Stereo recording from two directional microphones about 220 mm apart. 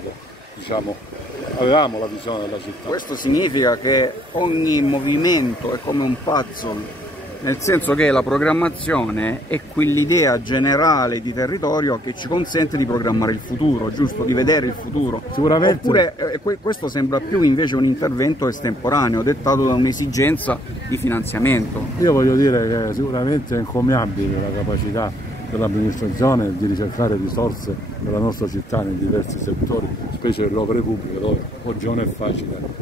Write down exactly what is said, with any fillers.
Diciamo, avevamo la visione della città. Questo significa che ogni movimento è come un puzzle, nel senso che la programmazione è quell'idea generale di territorio che ci consente di programmare il futuro, giusto? Di vedere il futuro. Sicuramente. Oppure eh, questo sembra più invece un intervento estemporaneo, dettato da un'esigenza di finanziamento. Io voglio dire che sicuramente è encomiabile la capacità dell'amministrazione di ricercare risorse nella nostra città nei diversi settori, specie dell'opera pubblica, dove oggi non è facile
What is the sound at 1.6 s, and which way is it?
Speech, 20° left (ahead or behind).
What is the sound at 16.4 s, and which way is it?
Speech, 15° left (ahead or behind).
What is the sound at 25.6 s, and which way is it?
Speech, 15° left (ahead or behind).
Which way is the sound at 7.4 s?
15° left (ahead or behind).